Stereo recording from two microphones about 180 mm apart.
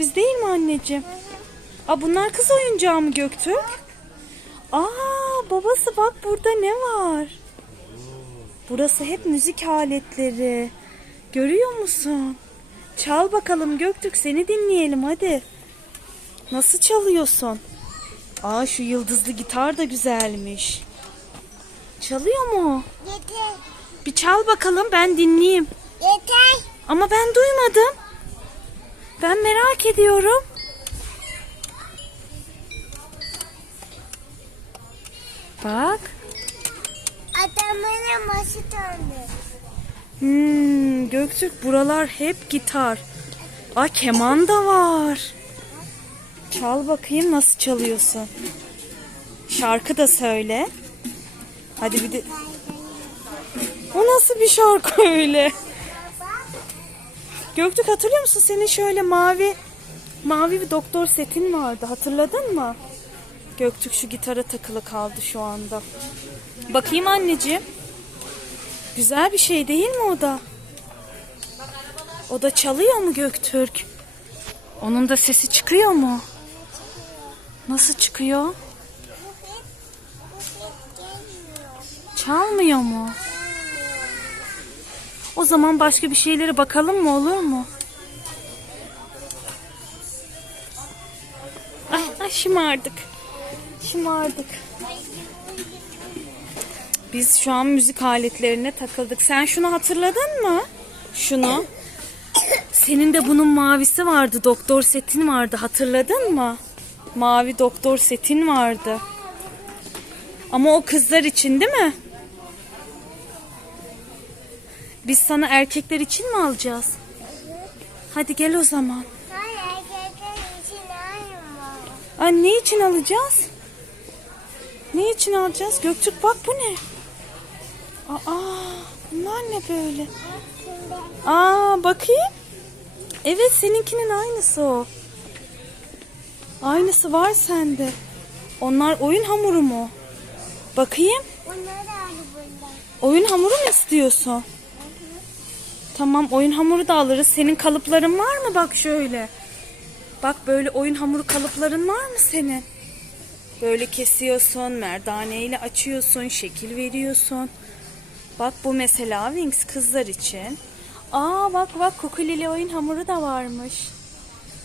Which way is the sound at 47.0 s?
5° left (ahead or behind).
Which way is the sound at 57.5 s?
5° right (ahead or behind).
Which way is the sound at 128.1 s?
Centre (ahead or behind).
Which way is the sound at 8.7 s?
10° right (ahead or behind).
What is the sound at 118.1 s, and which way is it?
A child's voice, centre (ahead or behind).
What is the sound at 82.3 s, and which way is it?
Speech, 10° left (ahead or behind).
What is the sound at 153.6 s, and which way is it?
A woman's voice, centre (ahead or behind).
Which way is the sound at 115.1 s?
Centre (ahead or behind).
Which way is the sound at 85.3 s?
15° left (ahead or behind).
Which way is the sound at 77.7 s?
10° left (ahead or behind).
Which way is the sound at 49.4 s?
Centre (ahead or behind).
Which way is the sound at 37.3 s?
70° right (ahead or behind).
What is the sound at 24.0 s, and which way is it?
Speech, centre (ahead or behind).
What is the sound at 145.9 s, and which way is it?
A woman's voice, centre (ahead or behind).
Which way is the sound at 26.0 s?
50° right (ahead or behind).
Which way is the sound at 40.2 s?
5° left (ahead or behind).